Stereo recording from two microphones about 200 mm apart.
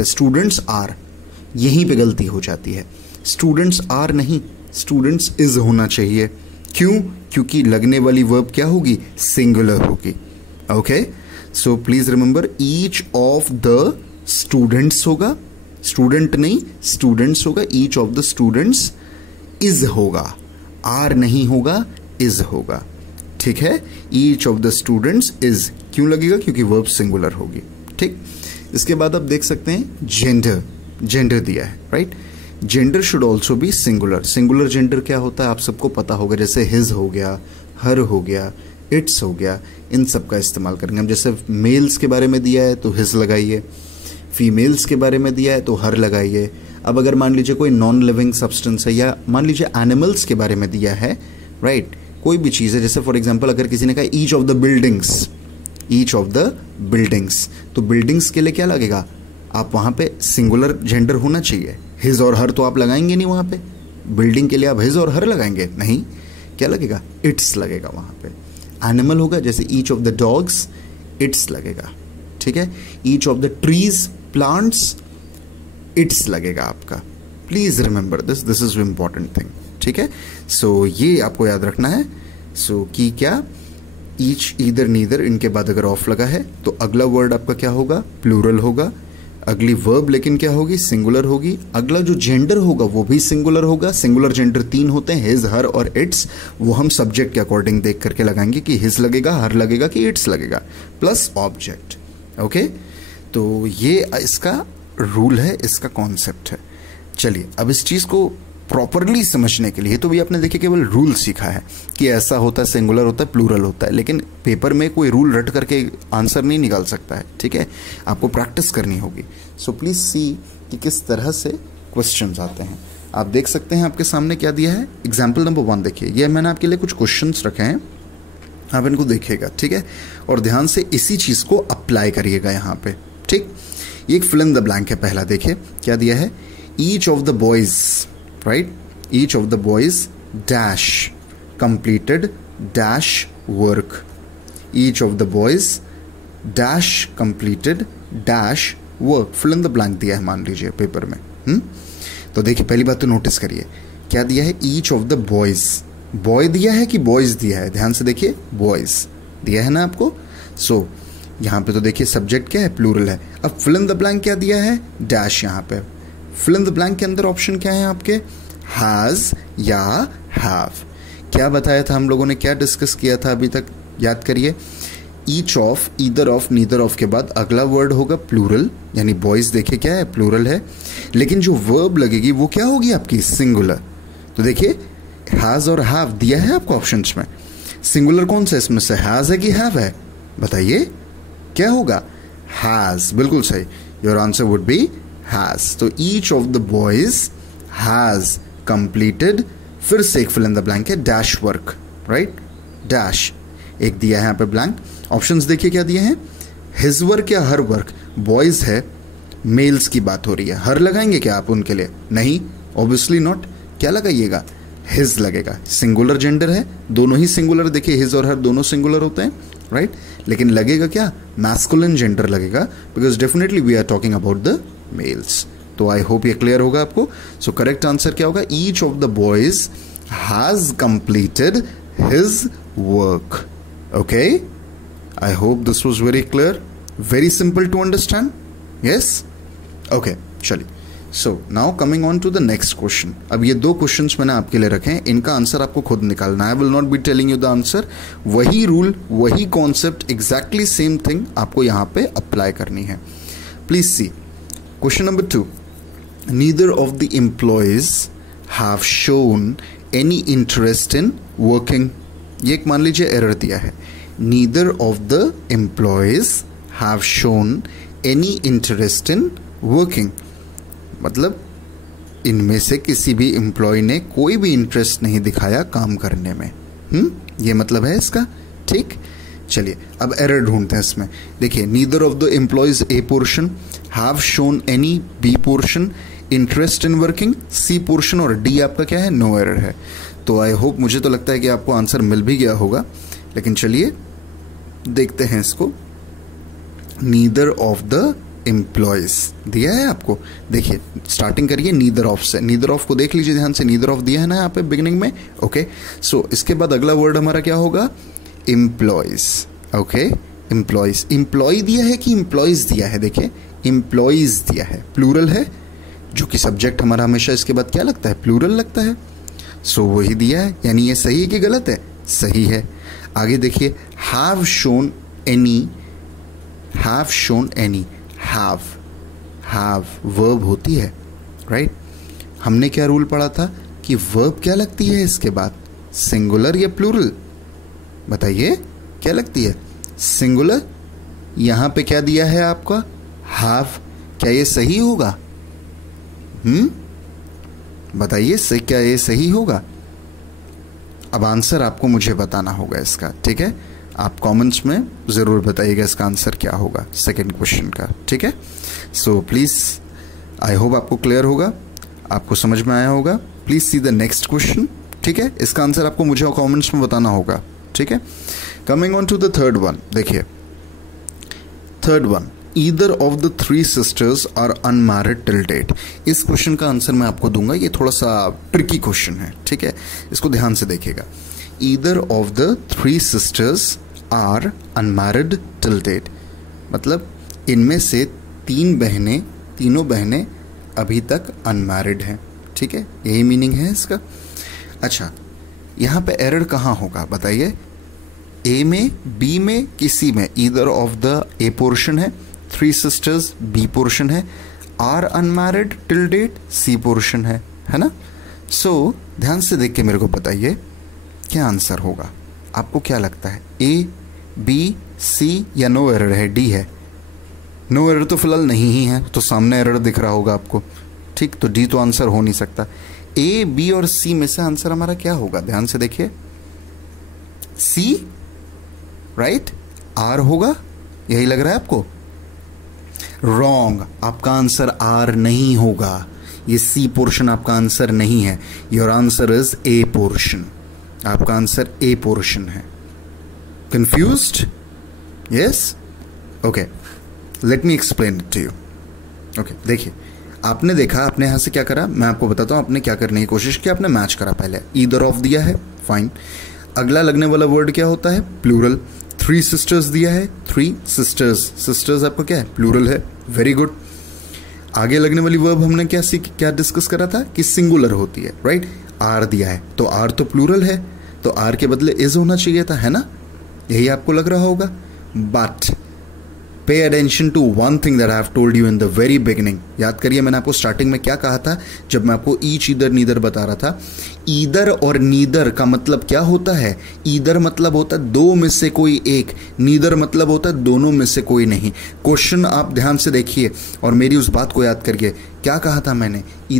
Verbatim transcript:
Students are, यहीं पे गलती हो जाती है। स्टूडेंट्स आर नहीं, स्टूडेंट्स इज होना चाहिए। क्यों? क्योंकि लगने वाली वर्ब क्या होगी? सिंगुलर होगी। Okay, so please remember each of the students होगा, स्टूडेंट नहीं स्टूडेंट्स होगा। Each of the students is होगा, आर नहीं होगा, इज होगा। ठीक है, each of the students is क्यों लगेगा? क्योंकि वर्ब सिंगुलर होगी। ठीक, इसके बाद आप देख सकते हैं जेंडर, जेंडर दिया है, right. Gender should also be singular. Singular gender क्या होता है आप सबको पता होगा, जैसे हिज हो गया, हर हो गया, इट्स हो गया, इन सब का इस्तेमाल करेंगे हम। जैसे मेल्स के बारे में दिया है तो हिज लगाइए, फीमेल्स के बारे में दिया है तो हर लगाइए। अब अगर मान लीजिए कोई नॉन लिविंग सब्सटेंस है या मान लीजिए एनिमल्स के बारे में दिया है, राइट, कोई भी चीज़ है, जैसे फॉर एग्जांपल अगर किसी ने कहा each of the buildings, each of the buildings, तो बिल्डिंग्स के लिए क्या लगेगा? आप वहाँ पे सिंगुलर जेंडर होना चाहिए। हिज और हर तो आप लगाएंगे नहीं वहाँ पे, बिल्डिंग के लिए आप हिज और हर लगाएंगे नहीं, क्या लगेगा? इट्स लगेगा वहाँ पे। एनिमल होगा जैसे each of the dogs, it's लगेगा। ठीक है, each of the trees, plants, it's लगेगा आपका। Please remember this, this is important thing. ठीक है, सो so, ये आपको याद रखना है। सो so, कि क्या ईच, ईदर, नीदर, इनके बाद अगर ऑफ लगा है तो अगला वर्ड आपका क्या होगा? प्लूरल होगा। अगली वर्ब लेकिन क्या होगी? सिंगुलर होगी। अगला जो जेंडर होगा वो भी सिंगुलर होगा। सिंगुलर जेंडर तीन होते हैं, हिज, हर और इट्स। वो हम सब्जेक्ट के अकॉर्डिंग देख करके लगाएंगे कि हिज लगेगा, हर लगेगा कि इट्स लगेगा, प्लस ऑब्जेक्ट। ओके, तो ये इसका रूल है, इसका कॉन्सेप्ट है। चलिए अब इस चीज़ को प्रॉपरली समझने के लिए तो भी आपने देखिए केवल रूल सीखा है कि ऐसा होता है, सिंगुलर होता है, प्लूरल होता है, लेकिन पेपर में कोई रूल रट करके आंसर नहीं निकाल सकता है। ठीक है, आपको प्रैक्टिस करनी होगी। सो प्लीज़ सी कि किस तरह से क्वेश्चंस आते हैं। आप देख सकते हैं आपके सामने क्या दिया है। एग्जाम्पल नंबर वन देखिए, ये मैंने आपके लिए कुछ क्वेश्चंस रखे हैं, आप इनको देखिएगा। ठीक है, और ध्यान से इसी चीज़ को अप्लाई करिएगा यहाँ पे। ठीक, ये एक फिल इन द ब्लैंक है। पहला देखिए क्या दिया है, each of the boys, right, each of the boys dash completed dash work, each of the boys dash completed dash work. Fill in the blank दिया है मान लीजिए पेपर में। हुँ? तो देखिए पहली बात तो नोटिस करिए क्या दिया है, each of the boys, boy दिया है कि बॉयज दिया है? ध्यान से देखिए, बॉयज दिया है ना आपको। सो so, यहाँ पे तो देखिए सब्जेक्ट क्या है? प्लूरल है। अब फिल इन द ब्लैंक क्या दिया है? डैश। यहाँ पे फिल इन द ब्लैंक के अंदर ऑप्शन क्या है आपके? हैज या हैव। क्या बताया था हम लोगों ने, क्या डिस्कस किया था अभी तक? याद करिए, each of, either of, neither of के बाद अगला वर्ड होगा प्लूरल, यानी बॉयज देखिए क्या है? प्लूरल है, लेकिन जो वर्ब लगेगी वो क्या होगी आपकी? सिंगुलर। तो देखिए हैज और हैव दिया है आपको ऑप्शंस में, सिंगुलर कौन सा इसमें से, हैज है कि हैव है? बताइए क्या होगा? हैज। बिल्कुल सही, your answer would be has. तो each of the boys has completed, फिर से एक फिल इन द ब्लैंक है, डैश वर्क, राइट, डैश एक दिया है यहाँ पे ब्लैंक। ऑप्शंस देखिए क्या दिए हैं, हिज वर्क या हर वर्क? बॉयज है, मेल्स की बात हो रही है, हर लगाएंगे क्या आप उनके लिए? नहीं, ऑब्वियसली नॉट। क्या लगाइएगा? हिज लगेगा। सिंगुलर जेंडर है, दोनों ही सिंगुलर, देखिए हिज और हर दोनों सिंगुलर होते हैं, राइट, लेकिन लगेगा क्या? मैस्कुलिन जेंडर लगेगा, because definitely we are talking about the mails. तो आई होप ये क्लियर होगा आपको। सो करेक्ट आंसर क्या होगा? Each of the boys has completed his work. Okay, I hope this was very clear, very simple to understand. Yes, okay, चलिए। So now coming on to the next question. अब ये दो questions मैंने आपके लिए रखे हैं, इनका आंसर आपको खुद निकालना है। I will not be telling you the answer. वही रूल, वही कॉन्सेप्ट, एग्जैक्टली सेम थिंग आपको यहाँ पे अप्लाई करनी है। Please see, Question number two. Neither of the employees have shown any interest in working. ये एक मान लीजिए एरर दिया है. Neither of the employees have shown any interest in working. मतलब इनमें से किसी भी एम्प्लॉय ने कोई भी इंटरेस्ट नहीं दिखाया काम करने में. हम्म ये मतलब है इसका. ठीक, चलिए अब एरर ढूंढते हैं इसमें. देखिए, neither of the employees A portion, have shown any B portion, interest in working C portion, और डी आपका क्या है, नो एरर है. तो आई होप, मुझे तो लगता है कि आपको आंसर मिल भी गया होगा, लेकिन चलिए देखते हैं इसको. नीदर ऑफ द एम्प्लॉयज दिया है आपको. देखिए स्टार्टिंग करिए नीदर ऑफ से. नीदर ऑफ को देख लीजिए ध्यान से, नीदर ऑफ दिया है ना यहाँ पे बिगिनिंग में. ओके, सो इसके बाद अगला वर्ड हमारा क्या होगा, एम्प्लॉयज. Okay, employees. एम्प्लॉय दिया है कि एम्प्लॉयज दिया है, देखिए एम्प्लॉयज दिया है, प्लूरल है, जो कि सब्जेक्ट हमारा हमेशा इसके बाद क्या लगता है, प्लूरल लगता है. सो so, वही दिया है, यानी ये सही है कि गलत है, सही है. आगे देखिए, have shown any, have shown any, have, have verb होती है, राइट right? हमने क्या रूल पढ़ा था कि वर्ब क्या लगती है इसके बाद, सिंगुलर या प्लूरल, बताइए क्या लगती है, सिंगुलर. यहां पे क्या दिया है आपका, हैव. क्या ये सही होगा, हम्म बताइए से क्या ये सही होगा. अब आंसर आपको मुझे बताना होगा इसका. ठीक है, आप कमेंट्स में जरूर बताइएगा इसका आंसर क्या होगा सेकंड क्वेश्चन का. ठीक है, सो प्लीज, आई होप आपको क्लियर होगा, आपको समझ में आया होगा. Please see the next question. ठीक है, इसका आंसर आपको मुझे कमेंट्स में बताना होगा. ठीक है, coming on to the third one. देखिए third one, either of the three sisters are unmarried till date. इस क्वेश्चन का आंसर मैं आपको दूंगा, ये थोड़ा सा ट्रिकी क्वेश्चन है. ठीक है, इसको ध्यान से देखिएगा. Either of the three sisters are unmarried till date, मतलब इनमें से तीन बहनें, तीनों बहनें अभी तक अनमैरिड हैं. ठीक है, यही मीनिंग है इसका. अच्छा, यहाँ पे एरर कहाँ होगा बताइए, ए में, बी में, किसी में. Either of the A portion है, थ्री सिस्टर्स बी पोर्शन है, are unmarried till date C portion है, है ना. सो so, ध्यान से देख के मेरे को बताइए क्या आंसर होगा. आपको क्या लगता है, ए, बी, सी या नो एरर है, डी है. नो एरर तो फिलहाल नहीं ही है, तो सामने एरर दिख रहा होगा आपको. ठीक, तो डी तो आंसर हो नहीं सकता. ए, बी और सी में से आंसर हमारा क्या होगा, ध्यान से देखिए, सी, राइट, आर होगा, यही लग रहा है आपको. रॉन्ग, आपका आंसर आर नहीं होगा, ये सी पोर्शन आपका आंसर नहीं है. Your answer is a portion, आपका आंसर ए पोर्शन है. Confused? Yes, okay, let me explain it to you. Okay, देखिए आपने देखा, आपने यहां से क्या करा, मैं आपको बताता हूं आपने क्या करने की कोशिश की. आपने मैच करा, पहले ईदर ऑफ दिया है, फाइन. अगला लगने वाला वर्ड क्या होता है, प्लूरल. थ्री सिस्टर्स दिया है, थ्री सिस्टर्स, सिस्टर्स आपका क्या है, प्लूरल है, वेरी गुड. आगे लगने वाली वर्ब हमने क्या सीख क्या डिस्कस करा था कि सिंगुलर होती है, राइट. आर दिया है, तो आर तो प्लूरल है, तो आर के बदले इज होना चाहिए था, है ना, यही आपको लग रहा होगा. But pay attention to one thing that I have told you in the very beginning. याद करिए मैंने आपको स्टार्टिंग में क्या कहा था, जब मैं आपको ईच, ईदर, नीदर बता रहा था. ईदर और नीदर का मतलब क्या होता है, ईदर मतलब होता है दो में से कोई एक, नीदर मतलब होता है दोनों में से कोई नहीं. क्वेश्चन आप ध्यान से देखिए और मेरी उस बात को याद करिए, क्या कहा था मैंने,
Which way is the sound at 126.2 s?
55° left (ahead or behind).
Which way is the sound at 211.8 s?
65° left (ahead or behind).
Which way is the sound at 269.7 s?
55° left (ahead or behind).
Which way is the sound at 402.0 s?
60° left (ahead or behind).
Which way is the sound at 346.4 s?
55° left (ahead or behind).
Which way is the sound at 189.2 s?
55° left (ahead or behind).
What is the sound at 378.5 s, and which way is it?
Speech, 55° left (ahead or behind).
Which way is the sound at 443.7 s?
65° left (ahead or behind).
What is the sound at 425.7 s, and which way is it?
Speech, 55° left (ahead or behind).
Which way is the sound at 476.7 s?
60° left (ahead or behind).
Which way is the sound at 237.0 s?
55° left (ahead or behind).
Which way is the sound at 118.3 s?
50° left (ahead or behind).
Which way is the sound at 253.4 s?
50° left (ahead or behind).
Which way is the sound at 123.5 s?
40° left (ahead or behind).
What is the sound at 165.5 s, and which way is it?
A man's voice, 50° left (ahead or behind).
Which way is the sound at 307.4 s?
55° left (ahead or behind).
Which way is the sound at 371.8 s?
55° left (ahead or behind).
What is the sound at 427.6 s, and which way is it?
Speech, 55° left (ahead or behind).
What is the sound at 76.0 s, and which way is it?
Speech, 40° left (ahead or behind).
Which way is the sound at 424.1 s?
40° left (ahead or behind).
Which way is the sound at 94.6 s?
40° left (ahead or behind).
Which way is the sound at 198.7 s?
65° left (ahead or behind).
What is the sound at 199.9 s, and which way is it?
A man's voice, 55° left (ahead or behind).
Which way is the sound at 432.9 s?
55° left (ahead or behind).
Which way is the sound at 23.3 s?
55° left (ahead or behind).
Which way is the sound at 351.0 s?
55° left (ahead or behind).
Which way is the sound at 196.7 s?
80° left.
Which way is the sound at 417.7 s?
60° left (ahead or behind).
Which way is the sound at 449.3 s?
65° left (ahead or behind).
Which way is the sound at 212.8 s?
55° left (ahead or behind).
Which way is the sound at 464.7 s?
65° left (ahead or behind).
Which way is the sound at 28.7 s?
40° left (ahead or behind).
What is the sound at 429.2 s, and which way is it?
Speech, 55° left (ahead or behind).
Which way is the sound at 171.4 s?
50° left (ahead or behind).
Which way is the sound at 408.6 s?
60° left (ahead or behind).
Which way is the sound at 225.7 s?
50° left (ahead or behind).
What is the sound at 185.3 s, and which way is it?
Speech, 50° left (ahead or behind).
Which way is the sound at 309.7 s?
50° left (ahead or behind).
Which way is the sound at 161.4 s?
70° left (ahead or behind).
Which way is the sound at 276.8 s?
50° left (ahead or behind).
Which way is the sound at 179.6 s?
55° left (ahead or behind).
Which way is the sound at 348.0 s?
60° left (ahead or behind).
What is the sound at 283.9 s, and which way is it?
Speech, 55° left (ahead or behind).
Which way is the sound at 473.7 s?
60° left (ahead or behind).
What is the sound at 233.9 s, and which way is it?
Speech, 50° left (ahead or behind).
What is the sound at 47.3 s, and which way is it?
Speech, 35° left (ahead or behind).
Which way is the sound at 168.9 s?
60° left (ahead or behind).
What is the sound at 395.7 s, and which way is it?
Speech, 55° left (ahead or behind).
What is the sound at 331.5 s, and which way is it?
Speech, 55° left (ahead or behind).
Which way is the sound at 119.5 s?
15° left (ahead or behind).